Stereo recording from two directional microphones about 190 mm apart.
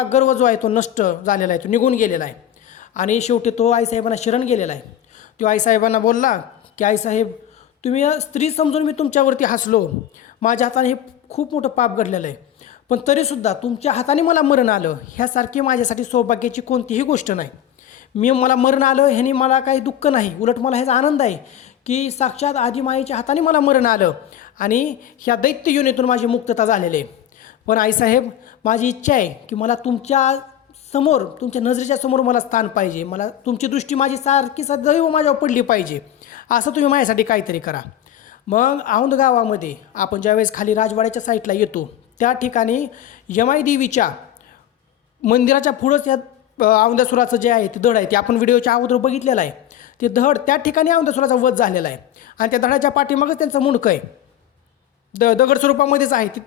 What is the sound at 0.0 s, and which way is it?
A woman's voice, 35° left (ahead or behind).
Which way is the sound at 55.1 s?
45° left (ahead or behind).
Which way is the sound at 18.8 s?
40° left (ahead or behind).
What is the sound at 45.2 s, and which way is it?
A man's voice, 45° left (ahead or behind).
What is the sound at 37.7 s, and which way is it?
A man's voice, 45° left (ahead or behind).